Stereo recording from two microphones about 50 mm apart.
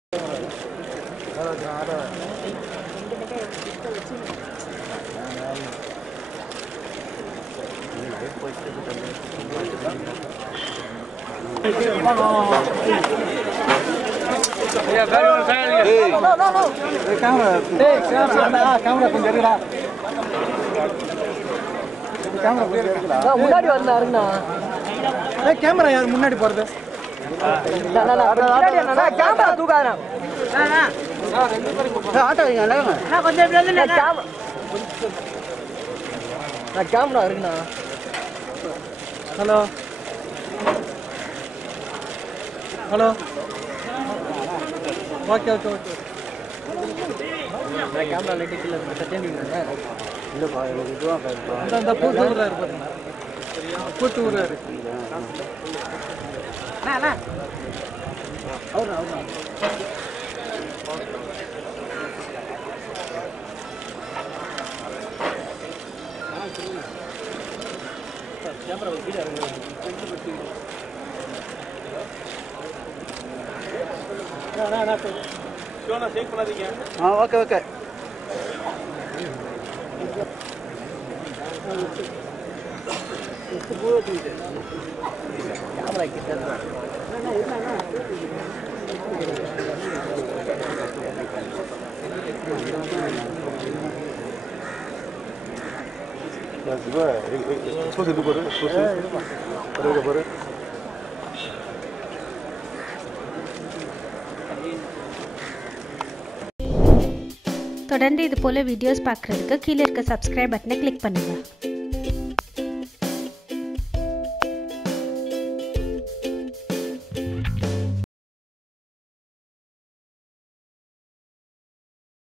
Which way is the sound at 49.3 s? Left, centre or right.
Centre.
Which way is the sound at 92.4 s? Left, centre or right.
Centre.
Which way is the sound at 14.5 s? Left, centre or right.
Centre.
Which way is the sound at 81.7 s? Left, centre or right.
Centre.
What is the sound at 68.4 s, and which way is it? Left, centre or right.
Speech, centre.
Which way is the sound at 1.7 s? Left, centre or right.
Centre.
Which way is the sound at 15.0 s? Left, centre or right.
Centre.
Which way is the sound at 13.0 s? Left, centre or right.
Centre.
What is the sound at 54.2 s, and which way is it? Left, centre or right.
Speech, centre.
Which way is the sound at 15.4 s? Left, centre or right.
Right.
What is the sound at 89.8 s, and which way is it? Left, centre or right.
Speech, centre.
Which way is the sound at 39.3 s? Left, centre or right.
Centre.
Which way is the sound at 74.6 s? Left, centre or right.
Centre.